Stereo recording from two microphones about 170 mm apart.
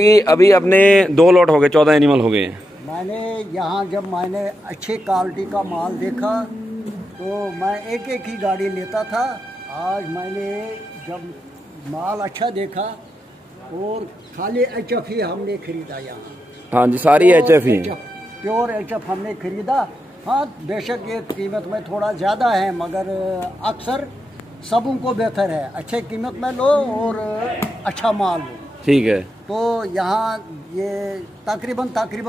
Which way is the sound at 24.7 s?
Centre (ahead or behind).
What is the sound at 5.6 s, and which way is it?
Speech, 10° left (ahead or behind).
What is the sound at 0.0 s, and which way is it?
A man's voice, 20° left (ahead or behind).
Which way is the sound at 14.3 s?
60° right (ahead or behind).